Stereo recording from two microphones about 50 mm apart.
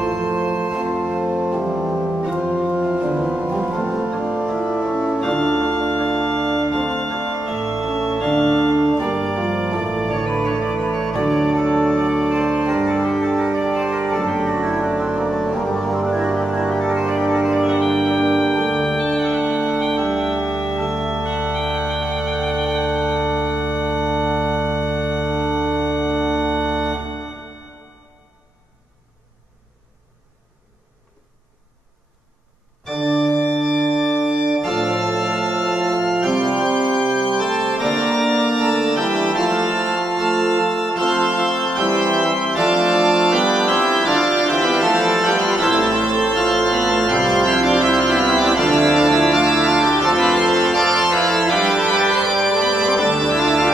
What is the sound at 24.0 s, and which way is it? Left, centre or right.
Organ, centre.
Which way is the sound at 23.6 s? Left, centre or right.
Centre.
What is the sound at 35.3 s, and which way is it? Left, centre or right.
Music, centre.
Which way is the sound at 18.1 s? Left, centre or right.
Centre.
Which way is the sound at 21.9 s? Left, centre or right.
Centre.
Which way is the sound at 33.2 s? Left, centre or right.
Centre.